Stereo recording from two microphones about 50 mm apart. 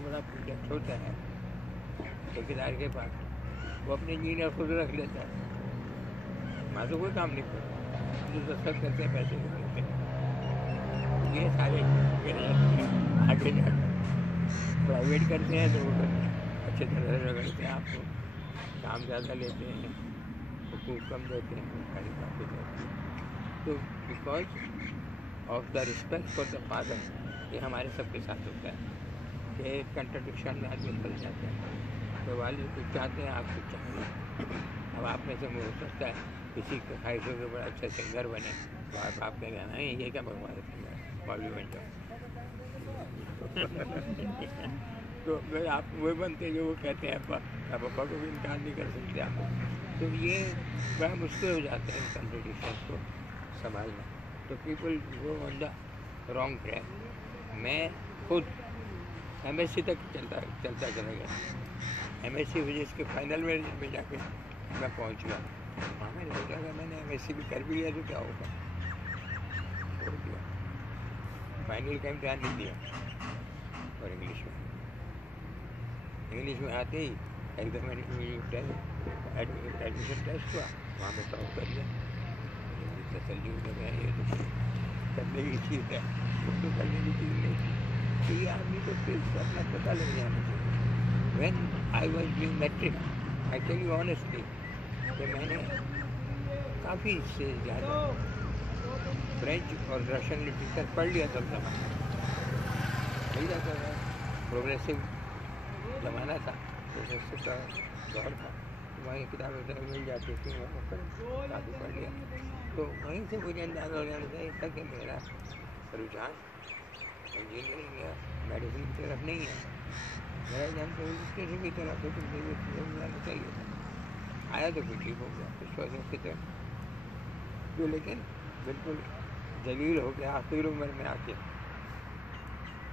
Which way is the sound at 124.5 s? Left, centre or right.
Right.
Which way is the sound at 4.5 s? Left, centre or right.
Right.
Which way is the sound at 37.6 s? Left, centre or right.
Right.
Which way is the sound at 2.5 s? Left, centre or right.
Right.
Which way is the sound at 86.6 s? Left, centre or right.
Right.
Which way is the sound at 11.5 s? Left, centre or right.
Right.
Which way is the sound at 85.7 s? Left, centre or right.
Right.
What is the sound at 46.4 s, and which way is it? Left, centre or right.
Speech, right.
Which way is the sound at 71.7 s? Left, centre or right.
Right.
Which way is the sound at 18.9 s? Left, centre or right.
Right.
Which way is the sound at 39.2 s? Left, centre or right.
Right.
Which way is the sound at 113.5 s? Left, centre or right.
Right.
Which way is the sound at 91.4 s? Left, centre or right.
Right.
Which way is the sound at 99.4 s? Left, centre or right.
Right.